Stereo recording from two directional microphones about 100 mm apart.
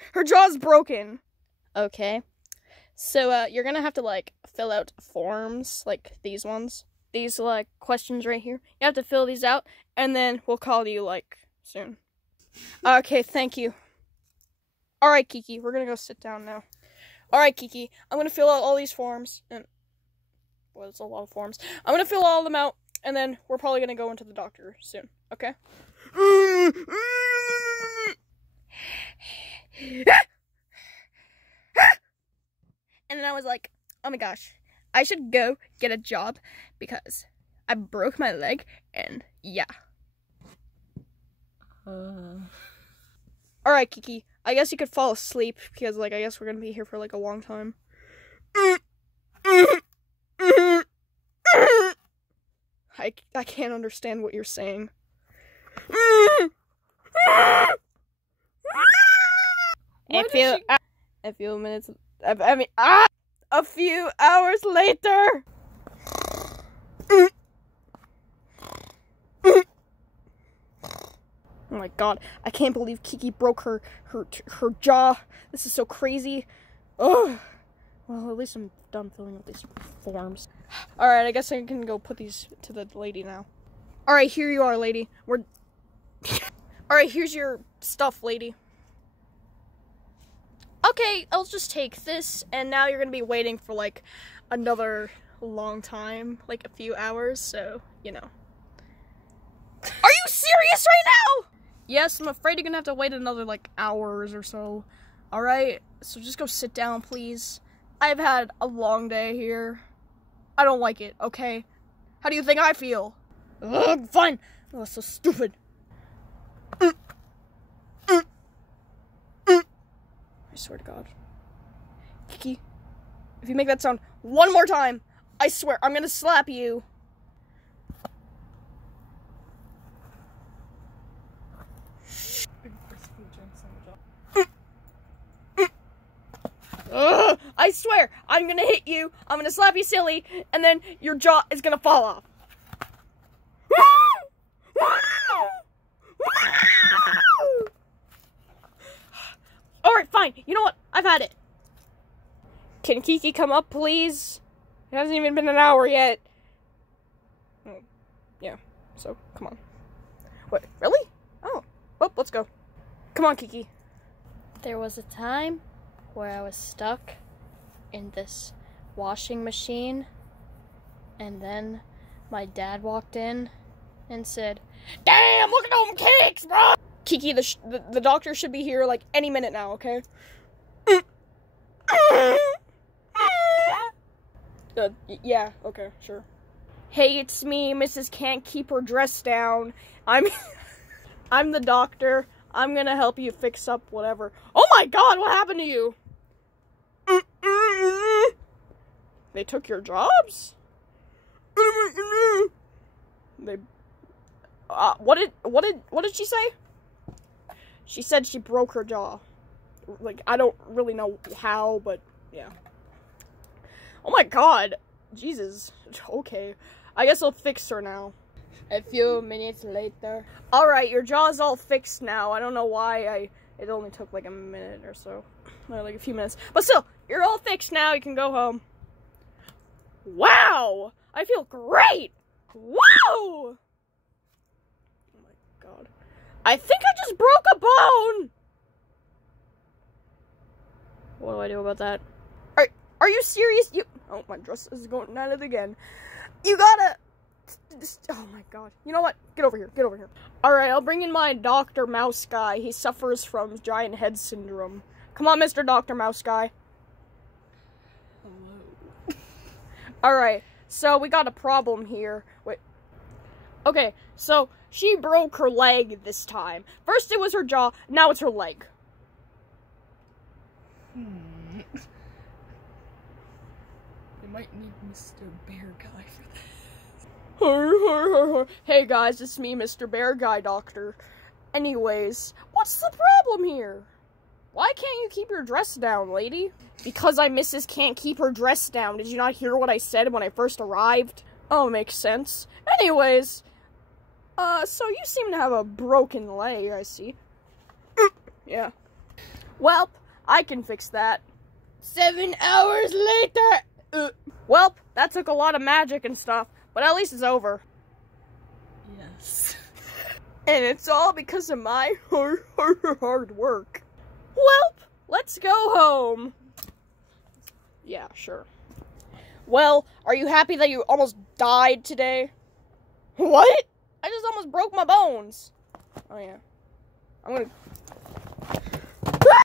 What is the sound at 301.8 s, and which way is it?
Speech, 45° left (ahead or behind).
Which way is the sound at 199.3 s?
20° left (ahead or behind).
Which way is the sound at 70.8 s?
35° left (ahead or behind).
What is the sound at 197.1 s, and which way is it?
Wail, 10° left (ahead or behind).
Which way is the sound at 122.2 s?
5° left (ahead or behind).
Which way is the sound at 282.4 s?
35° left (ahead or behind).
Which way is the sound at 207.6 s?
20° left (ahead or behind).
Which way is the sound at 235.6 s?
30° left (ahead or behind).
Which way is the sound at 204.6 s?
20° left (ahead or behind).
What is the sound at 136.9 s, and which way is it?
Groan, 30° left (ahead or behind).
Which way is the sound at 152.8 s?
25° left (ahead or behind).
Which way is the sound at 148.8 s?
25° left (ahead or behind).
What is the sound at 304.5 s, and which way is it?
A woman's voice, 30° left (ahead or behind).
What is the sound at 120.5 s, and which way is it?
Speech, 5° left (ahead or behind).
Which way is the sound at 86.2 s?
15° left (ahead or behind).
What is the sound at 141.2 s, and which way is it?
A woman's voice, 20° left (ahead or behind).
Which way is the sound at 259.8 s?
15° left (ahead or behind).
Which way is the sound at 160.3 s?
30° left (ahead or behind).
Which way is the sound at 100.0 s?
Centre (ahead or behind).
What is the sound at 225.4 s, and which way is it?
A woman's voice, 15° left (ahead or behind).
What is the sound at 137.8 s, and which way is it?
A woman's voice, 30° left (ahead or behind).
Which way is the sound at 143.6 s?
20° left (ahead or behind).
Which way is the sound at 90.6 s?
5° left (ahead or behind).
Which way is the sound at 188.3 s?
15° left (ahead or behind).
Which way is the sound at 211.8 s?
20° left (ahead or behind).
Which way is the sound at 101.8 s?
10° right (ahead or behind).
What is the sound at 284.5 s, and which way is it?
A woman's voice, 45° left (ahead or behind).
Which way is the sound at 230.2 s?
15° left (ahead or behind).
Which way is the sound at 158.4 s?
15° left (ahead or behind).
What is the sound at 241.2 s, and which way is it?
A woman's voice, 15° left (ahead or behind).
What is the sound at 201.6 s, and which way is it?
A woman's voice, 20° left (ahead or behind).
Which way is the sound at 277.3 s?
45° left (ahead or behind).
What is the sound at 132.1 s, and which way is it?
Owl, 5° left (ahead or behind).